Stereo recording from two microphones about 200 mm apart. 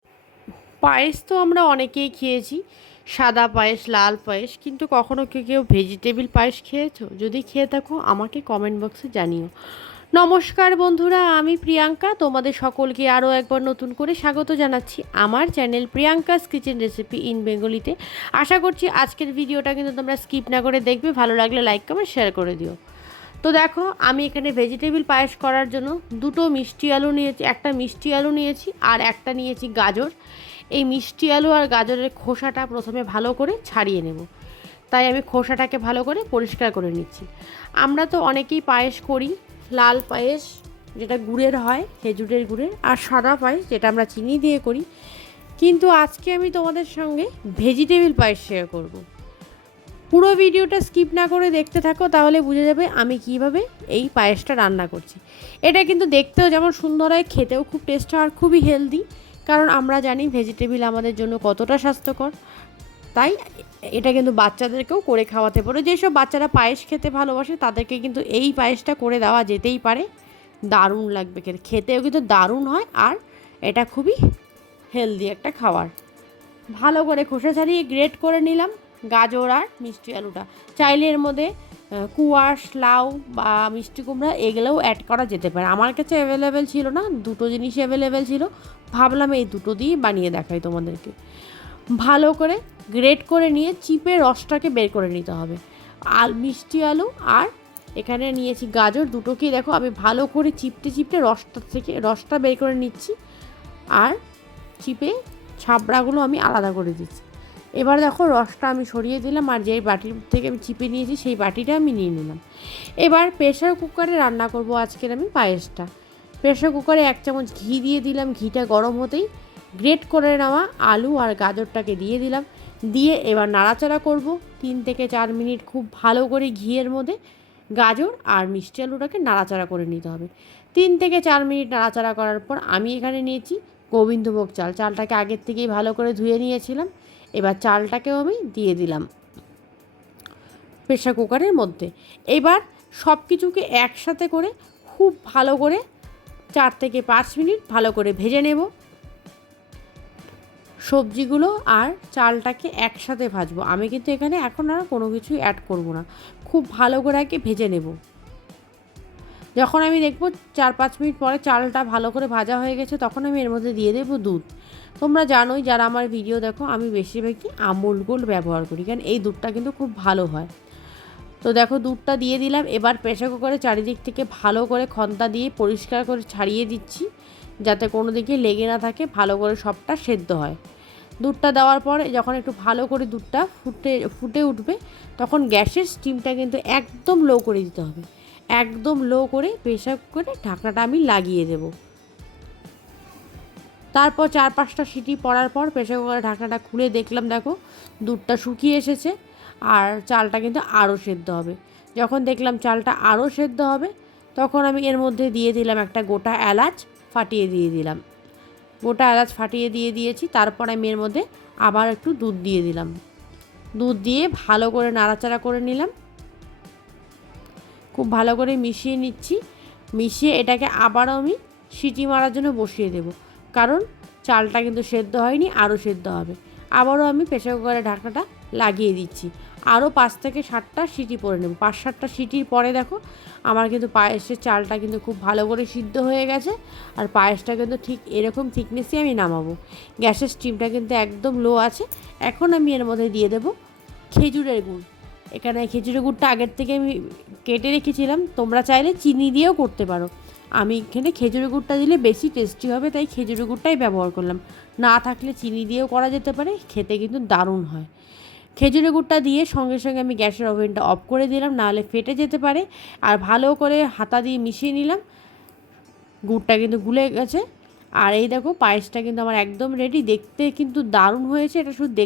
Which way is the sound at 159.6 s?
25° left (ahead or behind).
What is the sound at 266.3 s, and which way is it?
Speech, 30° left (ahead or behind).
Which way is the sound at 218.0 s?
30° left (ahead or behind).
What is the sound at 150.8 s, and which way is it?
A woman's voice, 25° left (ahead or behind).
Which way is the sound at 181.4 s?
25° left (ahead or behind).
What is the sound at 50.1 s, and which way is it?
Speech, 35° left (ahead or behind).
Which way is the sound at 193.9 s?
25° left (ahead or behind).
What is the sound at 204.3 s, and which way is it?
Speech, 25° left (ahead or behind).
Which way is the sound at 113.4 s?
25° left (ahead or behind).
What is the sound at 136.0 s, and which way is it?
A woman's voice, 20° left (ahead or behind).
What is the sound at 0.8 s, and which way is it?
Speech, 25° left (ahead or behind).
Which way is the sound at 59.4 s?
20° left (ahead or behind).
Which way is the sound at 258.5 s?
25° left (ahead or behind).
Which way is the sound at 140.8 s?
25° left (ahead or behind).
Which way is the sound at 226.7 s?
30° left (ahead or behind).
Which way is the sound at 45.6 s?
35° left (ahead or behind).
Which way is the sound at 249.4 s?
25° left (ahead or behind).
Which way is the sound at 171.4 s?
25° left (ahead or behind).